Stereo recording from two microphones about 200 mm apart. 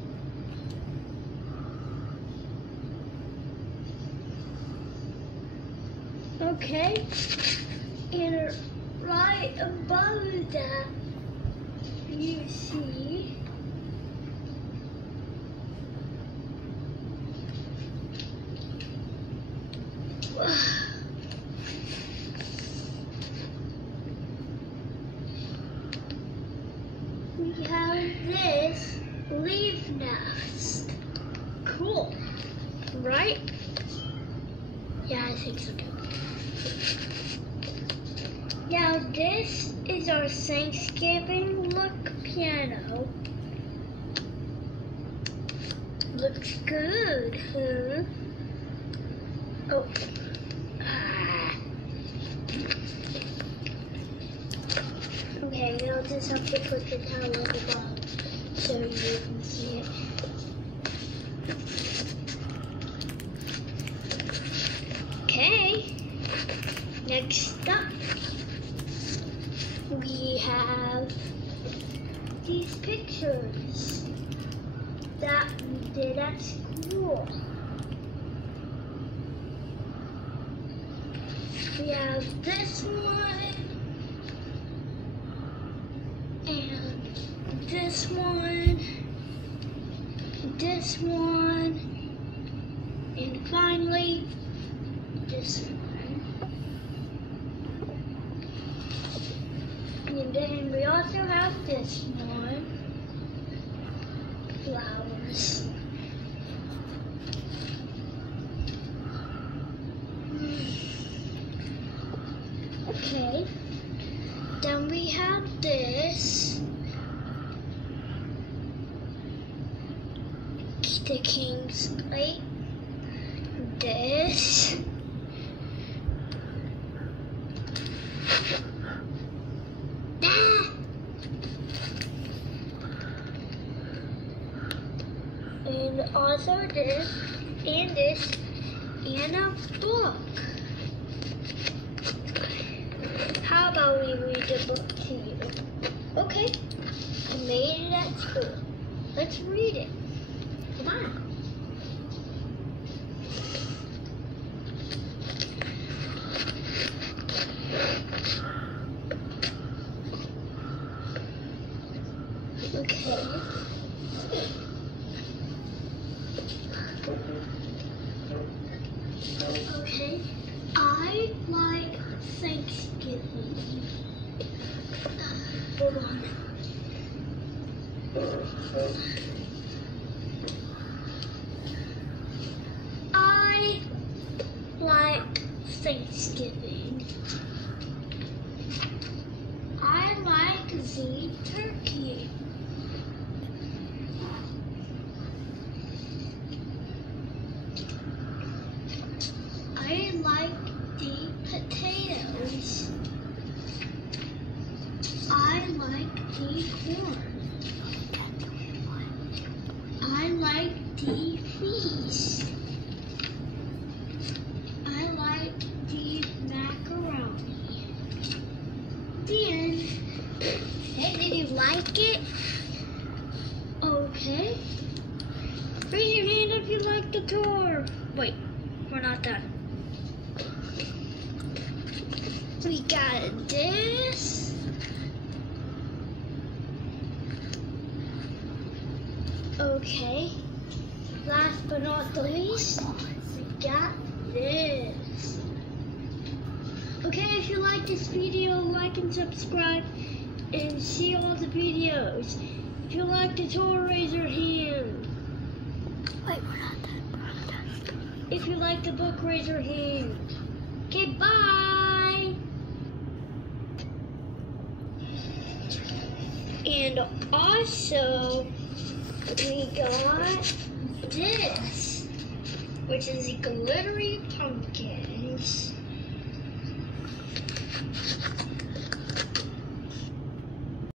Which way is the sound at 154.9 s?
50° left (ahead or behind).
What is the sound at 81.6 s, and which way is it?
Speech, 45° left (ahead or behind).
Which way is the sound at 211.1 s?
50° left (ahead or behind).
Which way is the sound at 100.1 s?
50° left (ahead or behind).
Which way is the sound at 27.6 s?
50° left (ahead or behind).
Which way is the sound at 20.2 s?
50° left (ahead or behind).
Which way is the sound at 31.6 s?
45° left (ahead or behind).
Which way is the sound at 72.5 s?
50° left (ahead or behind).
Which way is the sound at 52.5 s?
50° left (ahead or behind).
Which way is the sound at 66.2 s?
50° left (ahead or behind).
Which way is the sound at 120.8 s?
50° left (ahead or behind).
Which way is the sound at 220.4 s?
50° left (ahead or behind).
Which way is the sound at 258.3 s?
50° left (ahead or behind).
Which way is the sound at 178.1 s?
45° left (ahead or behind).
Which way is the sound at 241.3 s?
50° left (ahead or behind).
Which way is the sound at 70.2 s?
50° left (ahead or behind).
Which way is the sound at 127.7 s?
50° left (ahead or behind).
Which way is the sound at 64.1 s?
50° left (ahead or behind).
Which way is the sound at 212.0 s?
50° left (ahead or behind).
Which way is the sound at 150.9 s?
50° left (ahead or behind).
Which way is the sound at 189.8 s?
50° left (ahead or behind).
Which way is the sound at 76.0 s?
50° left (ahead or behind).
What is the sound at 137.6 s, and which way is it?
A woman's voice, 50° left (ahead or behind).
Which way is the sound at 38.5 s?
50° left (ahead or behind).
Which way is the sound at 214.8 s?
50° left (ahead or behind).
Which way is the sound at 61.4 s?
50° left (ahead or behind).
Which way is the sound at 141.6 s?
50° left (ahead or behind).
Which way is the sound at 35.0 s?
50° left (ahead or behind).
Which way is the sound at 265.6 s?
40° left (ahead or behind).